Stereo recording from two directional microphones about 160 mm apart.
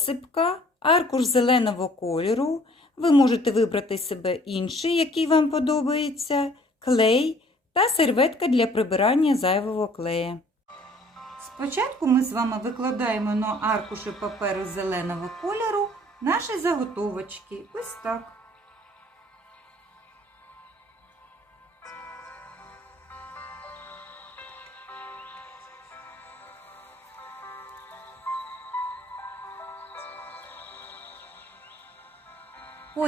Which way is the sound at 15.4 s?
15° right (ahead or behind).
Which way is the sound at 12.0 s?
15° right (ahead or behind).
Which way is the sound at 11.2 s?
Centre (ahead or behind).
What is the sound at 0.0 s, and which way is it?
Speech, 35° left (ahead or behind).